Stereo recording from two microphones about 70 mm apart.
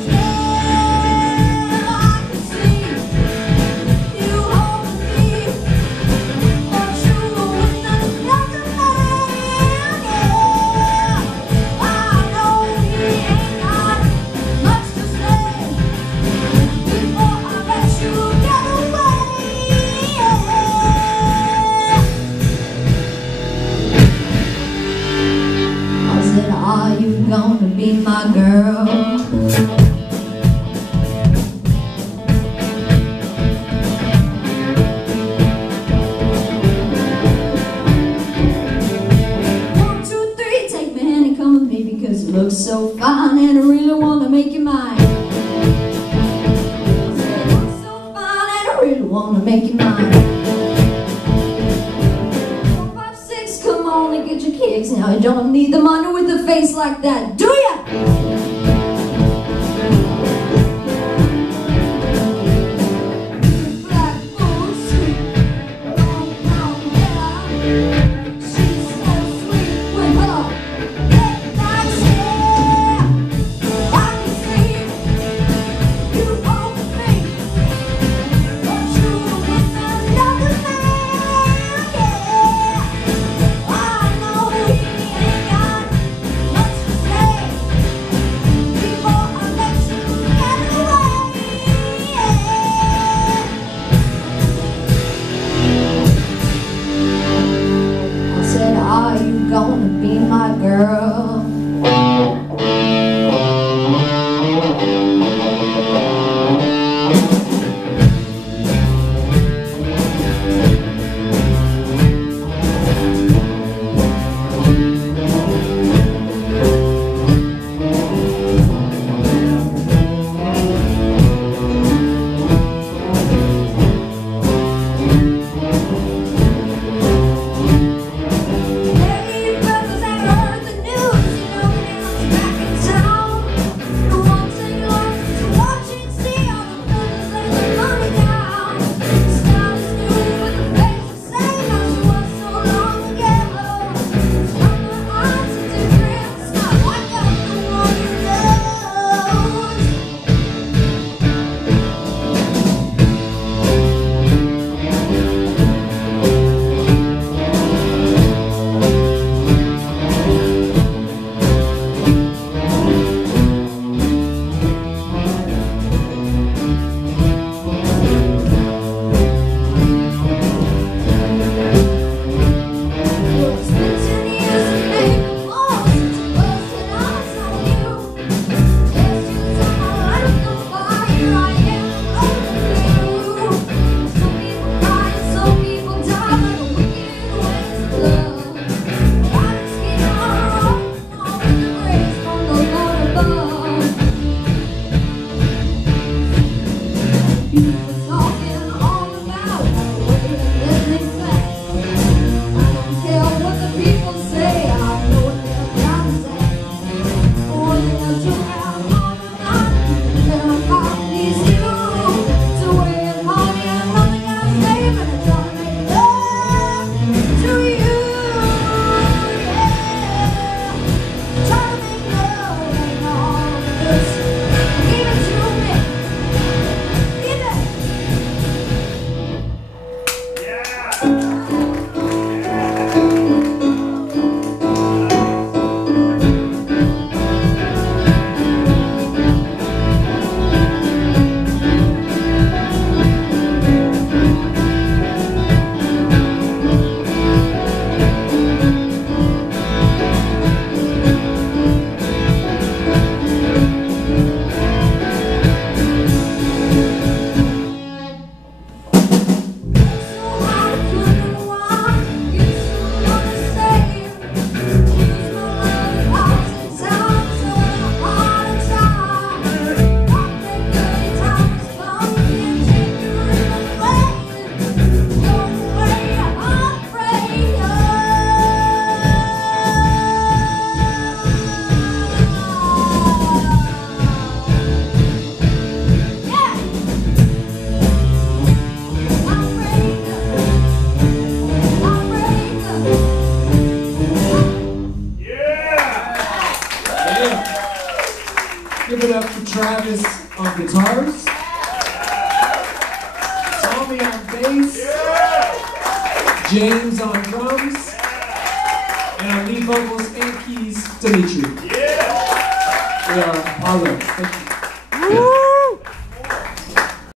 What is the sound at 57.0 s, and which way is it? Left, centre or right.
Music, centre.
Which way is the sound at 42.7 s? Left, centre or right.
Centre.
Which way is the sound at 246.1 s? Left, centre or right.
Left.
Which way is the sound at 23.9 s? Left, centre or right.
Left.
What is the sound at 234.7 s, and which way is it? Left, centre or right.
Music, centre.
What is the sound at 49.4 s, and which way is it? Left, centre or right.
Music, centre.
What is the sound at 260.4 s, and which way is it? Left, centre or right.
Music, left.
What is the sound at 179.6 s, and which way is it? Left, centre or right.
Music, centre.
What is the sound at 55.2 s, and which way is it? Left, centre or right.
Music, centre.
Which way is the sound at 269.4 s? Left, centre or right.
Left.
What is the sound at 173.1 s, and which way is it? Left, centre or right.
Music, centre.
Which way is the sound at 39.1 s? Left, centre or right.
Centre.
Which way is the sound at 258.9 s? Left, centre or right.
Left.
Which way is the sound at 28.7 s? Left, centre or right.
Centre.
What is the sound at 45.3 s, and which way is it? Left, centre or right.
Music, centre.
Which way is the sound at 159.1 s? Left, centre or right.
Centre.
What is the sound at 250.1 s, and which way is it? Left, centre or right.
Music, left.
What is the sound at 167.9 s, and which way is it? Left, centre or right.
Music, centre.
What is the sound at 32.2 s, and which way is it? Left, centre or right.
Music, centre.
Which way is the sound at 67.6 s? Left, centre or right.
Left.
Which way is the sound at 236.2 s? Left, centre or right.
Left.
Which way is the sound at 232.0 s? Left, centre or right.
Centre.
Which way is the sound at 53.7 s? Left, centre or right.
Left.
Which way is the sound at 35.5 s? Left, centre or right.
Centre.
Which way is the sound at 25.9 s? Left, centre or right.
Centre.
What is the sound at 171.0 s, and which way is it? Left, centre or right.
Music, centre.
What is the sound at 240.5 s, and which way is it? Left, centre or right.
Music, left.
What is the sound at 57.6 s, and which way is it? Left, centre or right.
Music, left.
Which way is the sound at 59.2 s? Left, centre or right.
Centre.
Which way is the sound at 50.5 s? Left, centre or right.
Centre.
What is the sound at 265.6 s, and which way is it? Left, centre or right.
Music, left.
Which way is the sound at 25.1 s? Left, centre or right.
Centre.